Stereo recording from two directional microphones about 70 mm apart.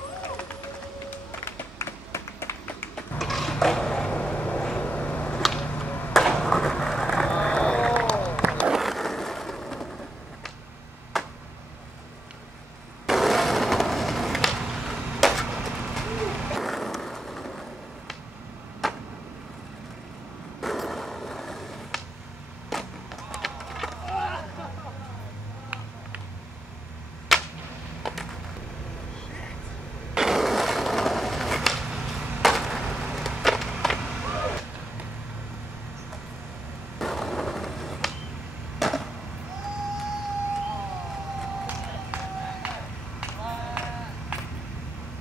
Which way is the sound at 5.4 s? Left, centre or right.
Centre.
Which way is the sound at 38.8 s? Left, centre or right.
Centre.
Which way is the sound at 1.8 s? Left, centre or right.
Left.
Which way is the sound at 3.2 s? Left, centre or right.
Centre.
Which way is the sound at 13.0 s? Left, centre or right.
Centre.